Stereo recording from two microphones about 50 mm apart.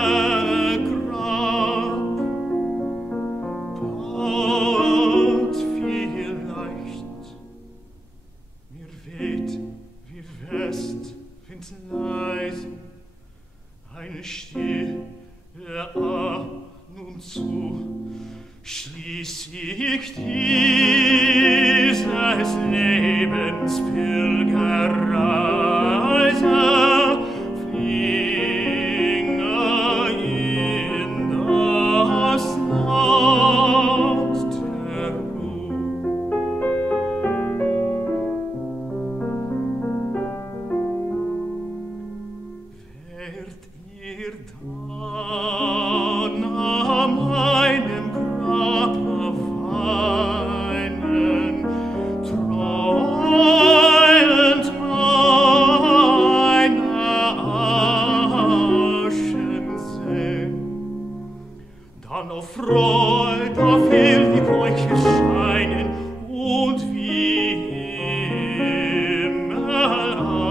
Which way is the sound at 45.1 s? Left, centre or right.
Centre.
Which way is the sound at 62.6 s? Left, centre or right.
Centre.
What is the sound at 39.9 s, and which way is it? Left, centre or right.
Music, left.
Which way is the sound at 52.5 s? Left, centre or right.
Centre.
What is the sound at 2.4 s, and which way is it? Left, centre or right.
Music, left.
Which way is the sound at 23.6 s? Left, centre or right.
Centre.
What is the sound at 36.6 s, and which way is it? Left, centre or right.
Music, left.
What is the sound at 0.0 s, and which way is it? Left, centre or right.
Music, centre.